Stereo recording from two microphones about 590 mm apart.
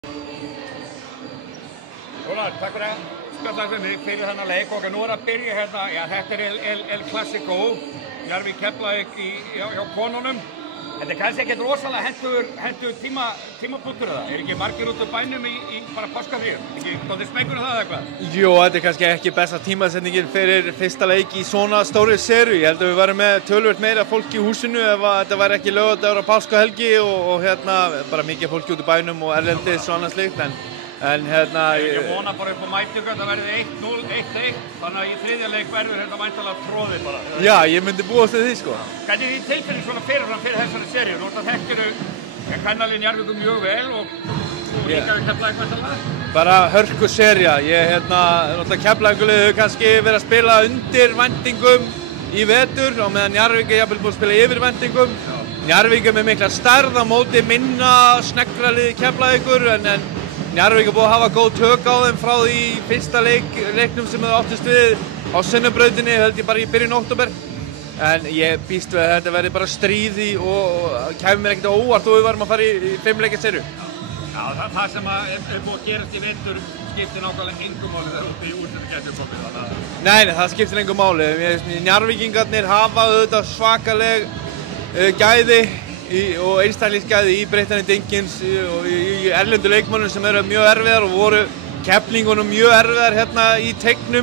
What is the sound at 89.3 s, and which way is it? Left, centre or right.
A man's voice, right.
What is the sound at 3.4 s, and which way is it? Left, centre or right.
A man's voice, left.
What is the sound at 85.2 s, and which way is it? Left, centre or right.
A man's voice, right.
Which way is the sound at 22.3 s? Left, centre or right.
Right.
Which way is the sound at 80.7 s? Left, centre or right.
Right.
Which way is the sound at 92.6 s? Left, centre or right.
Right.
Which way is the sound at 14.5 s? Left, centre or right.
Left.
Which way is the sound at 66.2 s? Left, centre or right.
Right.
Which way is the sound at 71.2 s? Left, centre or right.
Right.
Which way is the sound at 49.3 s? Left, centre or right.
Right.